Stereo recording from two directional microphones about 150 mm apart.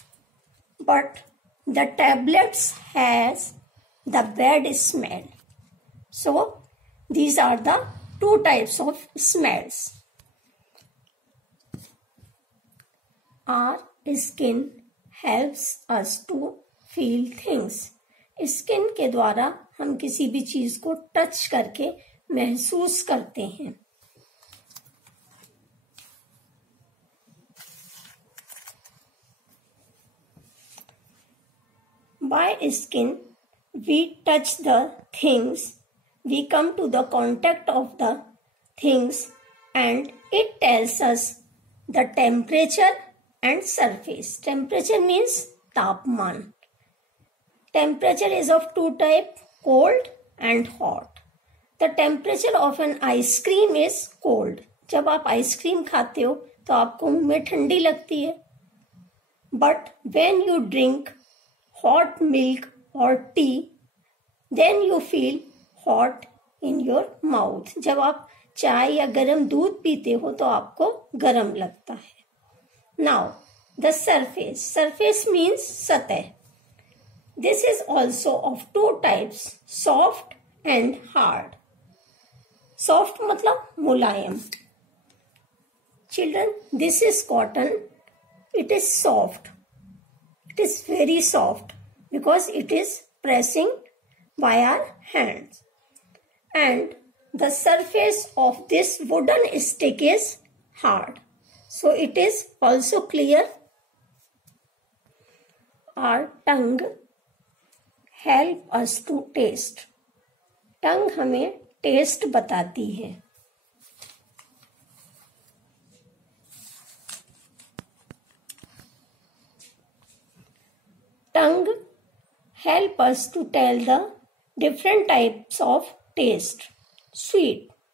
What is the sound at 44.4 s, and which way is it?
A woman's voice, 50° right (ahead or behind).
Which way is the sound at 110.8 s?
50° right (ahead or behind).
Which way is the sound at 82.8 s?
45° right (ahead or behind).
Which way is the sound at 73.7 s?
65° right (ahead or behind).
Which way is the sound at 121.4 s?
50° right (ahead or behind).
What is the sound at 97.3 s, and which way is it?
A woman's voice, 70° right (ahead or behind).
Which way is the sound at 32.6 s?
55° right (ahead or behind).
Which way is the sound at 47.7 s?
60° right (ahead or behind).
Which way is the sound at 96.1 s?
75° right (ahead or behind).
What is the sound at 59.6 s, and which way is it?
A woman's voice, 65° right (ahead or behind).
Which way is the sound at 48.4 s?
45° right (ahead or behind).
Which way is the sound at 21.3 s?
55° right (ahead or behind).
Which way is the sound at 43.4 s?
85° right.